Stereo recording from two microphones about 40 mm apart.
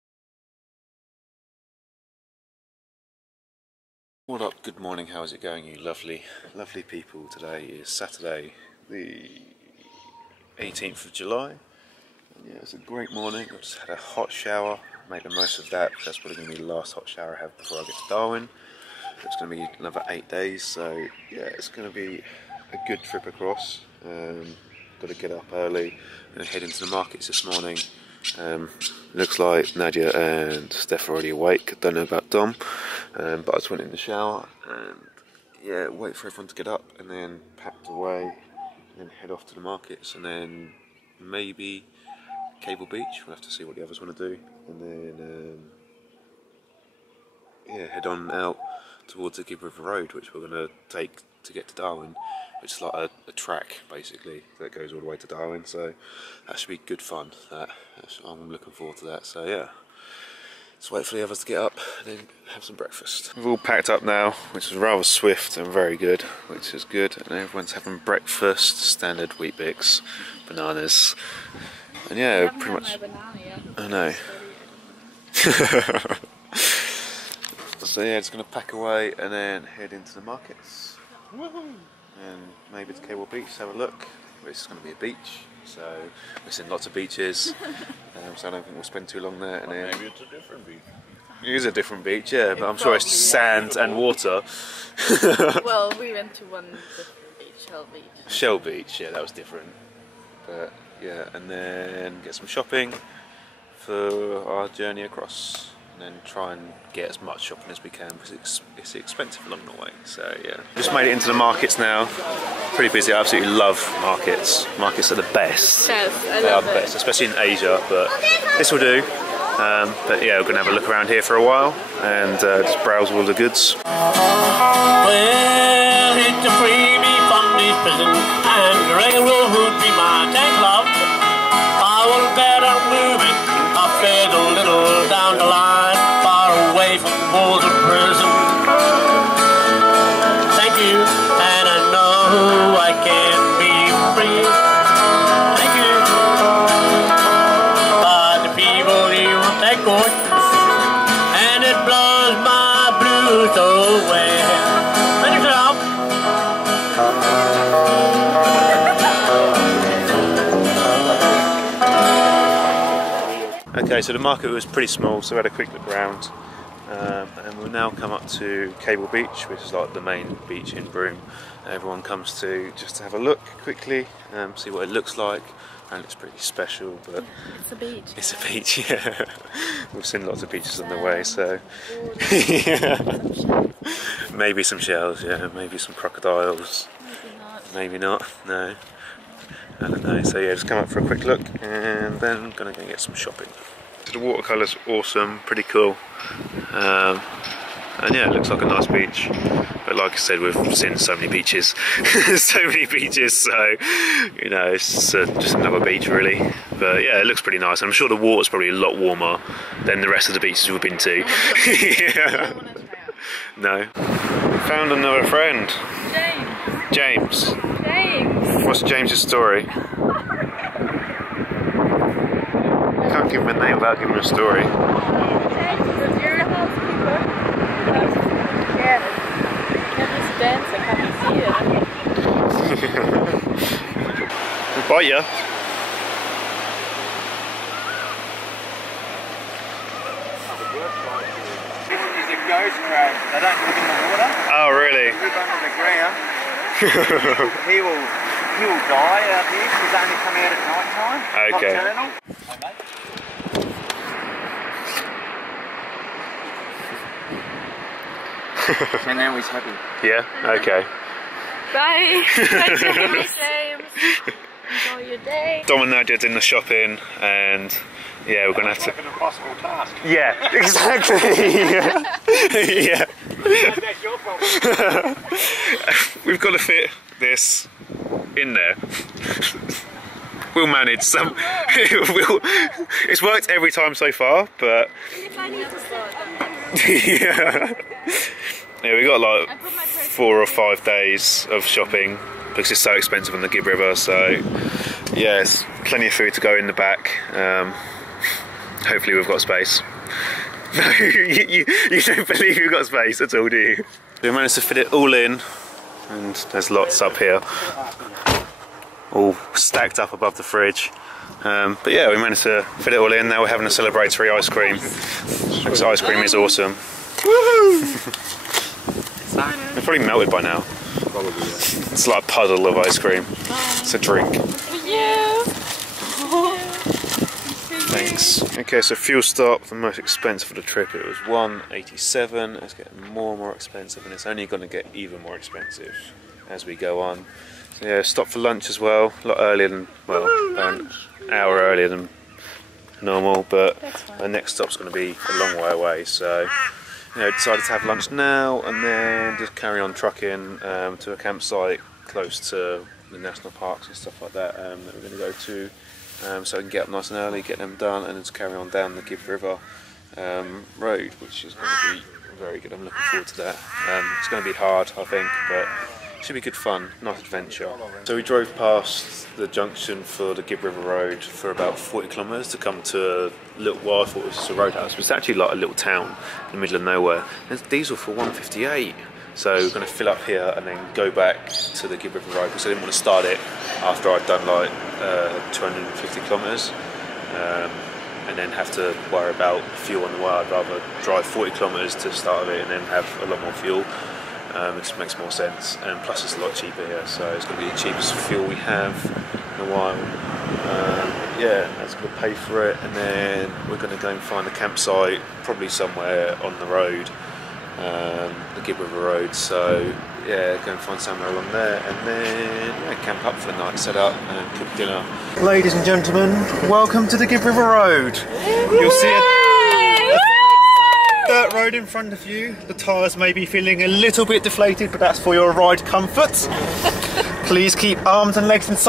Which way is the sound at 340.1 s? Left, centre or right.
Right.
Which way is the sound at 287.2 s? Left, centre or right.
Centre.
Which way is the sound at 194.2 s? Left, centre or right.
Centre.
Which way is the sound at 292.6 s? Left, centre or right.
Centre.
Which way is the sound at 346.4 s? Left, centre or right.
Left.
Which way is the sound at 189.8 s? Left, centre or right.
Centre.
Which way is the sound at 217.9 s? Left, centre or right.
Right.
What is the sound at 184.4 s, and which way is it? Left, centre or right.
Speech, centre.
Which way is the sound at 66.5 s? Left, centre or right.
Centre.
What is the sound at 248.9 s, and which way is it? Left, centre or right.
Speech, left.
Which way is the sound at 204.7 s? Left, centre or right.
Centre.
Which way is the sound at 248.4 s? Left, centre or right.
Left.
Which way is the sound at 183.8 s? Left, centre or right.
Centre.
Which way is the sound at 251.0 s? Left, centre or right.
Left.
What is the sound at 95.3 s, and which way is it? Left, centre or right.
Speech, centre.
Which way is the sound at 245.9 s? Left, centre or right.
Left.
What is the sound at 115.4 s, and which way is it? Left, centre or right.
Speech, right.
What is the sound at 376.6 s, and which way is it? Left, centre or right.
Speech, centre.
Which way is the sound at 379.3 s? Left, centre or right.
Right.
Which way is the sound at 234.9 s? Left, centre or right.
Centre.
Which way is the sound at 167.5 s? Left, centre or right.
Centre.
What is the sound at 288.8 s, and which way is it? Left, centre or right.
Speech, centre.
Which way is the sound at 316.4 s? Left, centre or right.
Centre.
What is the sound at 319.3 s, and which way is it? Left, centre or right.
Vehicle, centre.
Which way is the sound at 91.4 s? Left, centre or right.
Centre.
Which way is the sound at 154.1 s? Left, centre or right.
Centre.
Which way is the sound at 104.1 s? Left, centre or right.
Centre.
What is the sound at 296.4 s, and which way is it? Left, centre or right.
Speech, left.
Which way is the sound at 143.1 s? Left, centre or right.
Centre.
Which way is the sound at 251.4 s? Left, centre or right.
Left.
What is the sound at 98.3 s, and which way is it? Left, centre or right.
Speech, centre.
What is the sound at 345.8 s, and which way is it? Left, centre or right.
Speech, centre.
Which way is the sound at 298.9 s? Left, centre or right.
Left.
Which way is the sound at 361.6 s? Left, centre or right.
Right.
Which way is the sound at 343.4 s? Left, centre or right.
Right.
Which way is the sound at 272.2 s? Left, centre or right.
Centre.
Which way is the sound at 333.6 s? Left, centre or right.
Centre.